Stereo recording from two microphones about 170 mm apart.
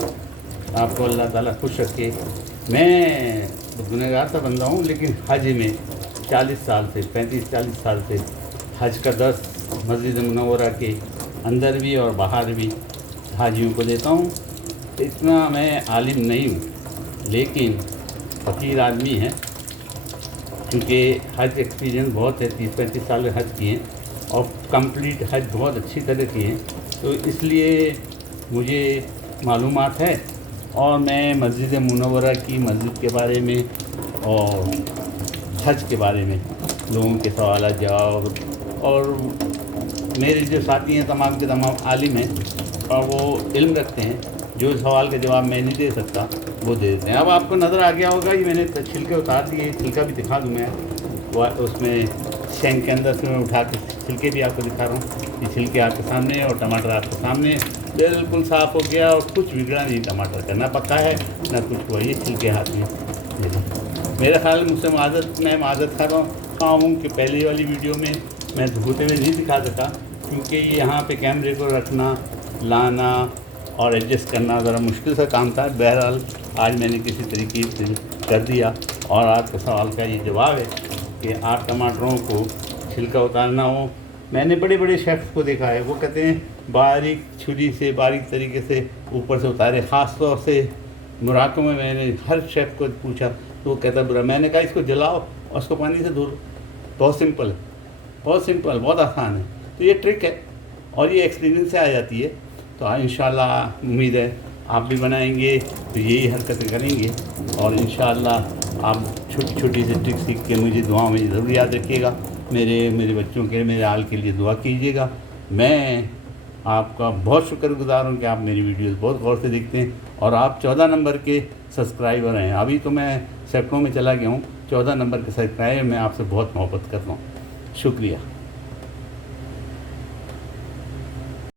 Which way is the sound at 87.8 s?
40° left (ahead or behind).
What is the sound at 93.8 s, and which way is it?
A man's voice, 45° left (ahead or behind).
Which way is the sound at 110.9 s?
35° left (ahead or behind).